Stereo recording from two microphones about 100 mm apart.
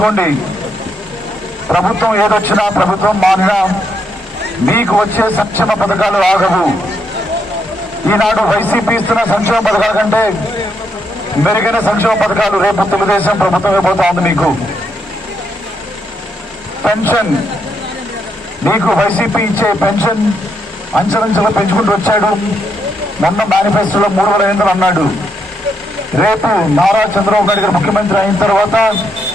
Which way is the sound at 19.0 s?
10° left (ahead or behind).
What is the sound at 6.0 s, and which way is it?
A man's voice, centre (ahead or behind).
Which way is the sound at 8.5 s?
15° left (ahead or behind).